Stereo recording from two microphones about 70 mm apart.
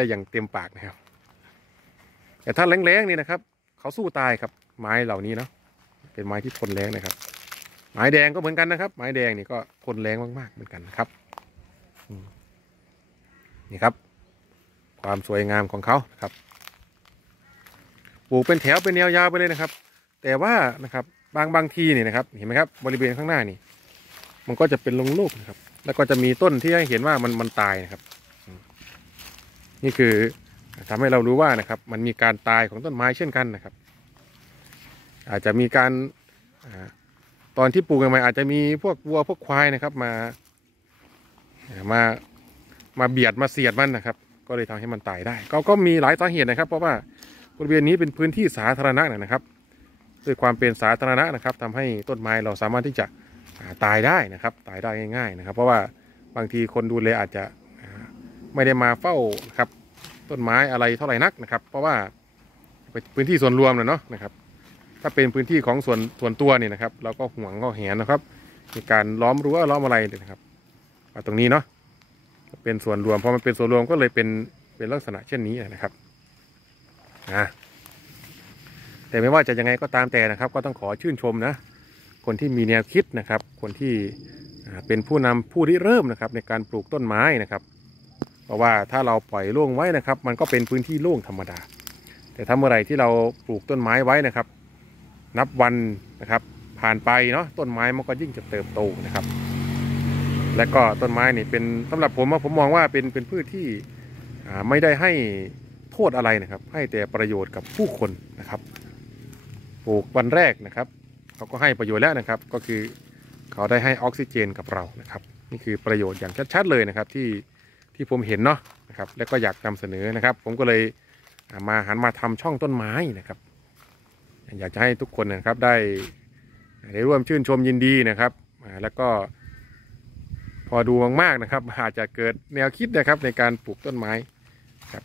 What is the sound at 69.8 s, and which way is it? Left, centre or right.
Speech, right.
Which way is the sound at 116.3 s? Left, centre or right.
Right.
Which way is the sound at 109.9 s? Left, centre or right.
Right.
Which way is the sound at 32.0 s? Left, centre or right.
Right.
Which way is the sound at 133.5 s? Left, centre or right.
Right.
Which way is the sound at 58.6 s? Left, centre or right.
Right.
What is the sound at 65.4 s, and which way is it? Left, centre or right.
Speech, right.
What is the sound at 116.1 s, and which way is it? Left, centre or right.
Speech, centre.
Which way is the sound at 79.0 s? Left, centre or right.
Right.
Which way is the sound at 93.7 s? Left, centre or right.
Right.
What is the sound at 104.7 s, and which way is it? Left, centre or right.
A man's voice, right.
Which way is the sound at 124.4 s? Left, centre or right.
Right.